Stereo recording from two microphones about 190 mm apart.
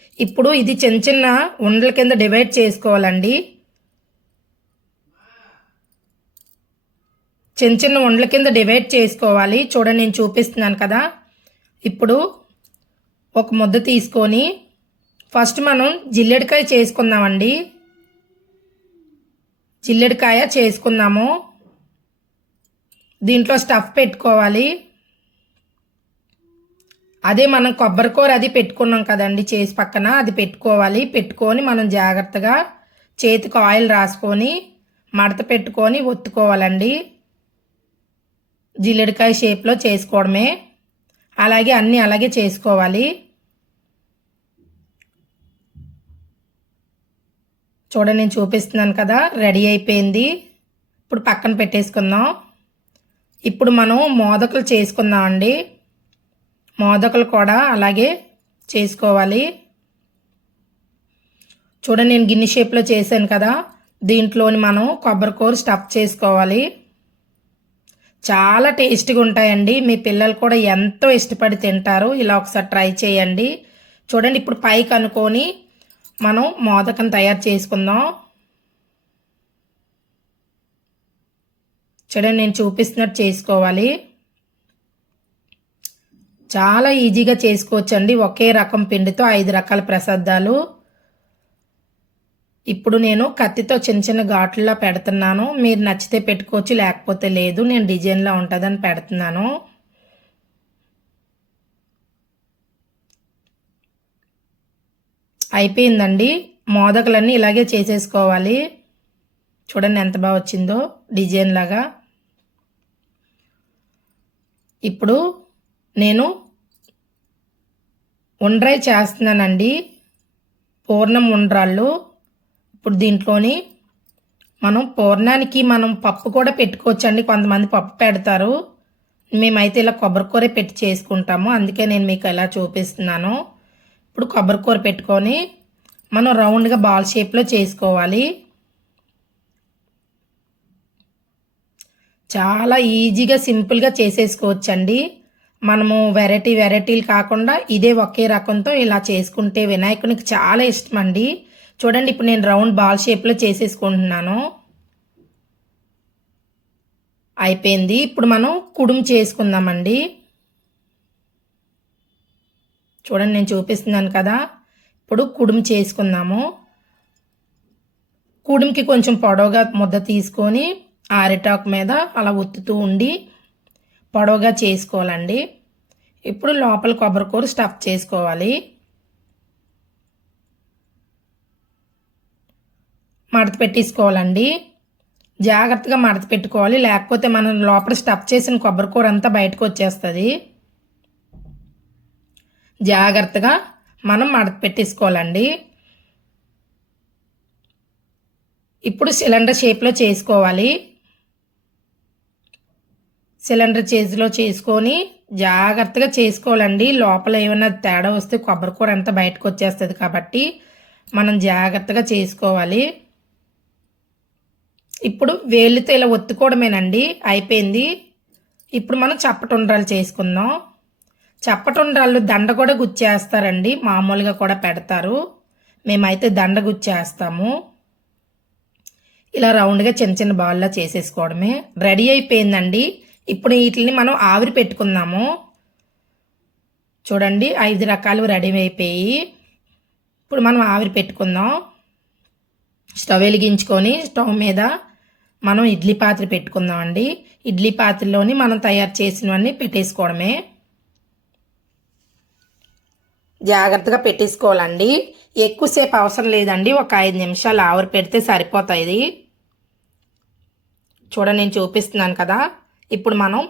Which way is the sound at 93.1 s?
15° right (ahead or behind).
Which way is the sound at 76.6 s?
15° right (ahead or behind).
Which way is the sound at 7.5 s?
15° right (ahead or behind).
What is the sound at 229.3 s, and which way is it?
A woman's voice, 15° right (ahead or behind).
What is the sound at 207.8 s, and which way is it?
A woman's voice, 15° right (ahead or behind).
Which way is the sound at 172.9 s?
55° right (ahead or behind).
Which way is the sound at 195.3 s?
50° right (ahead or behind).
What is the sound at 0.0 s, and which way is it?
A woman's voice, 10° right (ahead or behind).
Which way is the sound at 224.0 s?
15° right (ahead or behind).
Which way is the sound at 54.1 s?
50° right (ahead or behind).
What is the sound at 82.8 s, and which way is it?
Speech, 60° right (ahead or behind).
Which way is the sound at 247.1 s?
15° right (ahead or behind).